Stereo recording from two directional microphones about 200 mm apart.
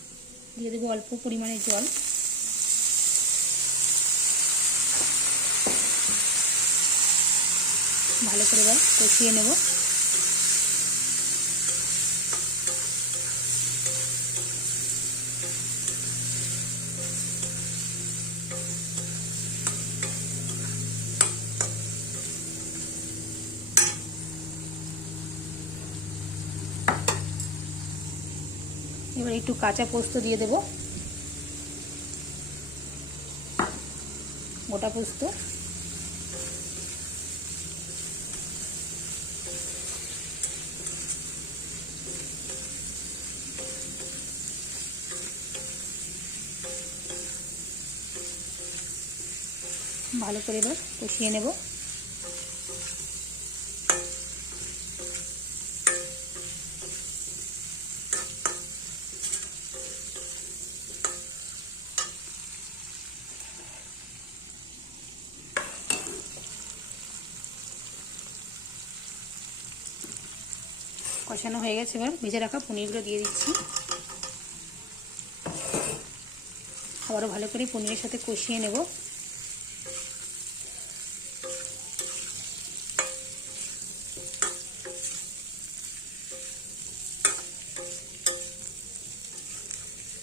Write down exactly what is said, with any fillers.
দিয়ে দেবো অল্প পরিমাণে জল। ভালো করে এবার কষিয়ে নেব। এবার একটু কাঁচা পোস্ত দিয়ে দেব, গোটা পোস্ত। ভালো করে এবার কষিয়ে নেব। কষানো হয়ে গেছে, এবার ভেজে রাখা পনিরগুলো দিয়ে দিচ্ছি। আবারও ভালো করে পনিরের সাথে কষিয়ে নেব।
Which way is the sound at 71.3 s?
5° left (ahead or behind).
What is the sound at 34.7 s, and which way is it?
Speech, 15° right (ahead or behind).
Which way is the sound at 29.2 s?
5° right (ahead or behind).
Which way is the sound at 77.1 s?
10° right (ahead or behind).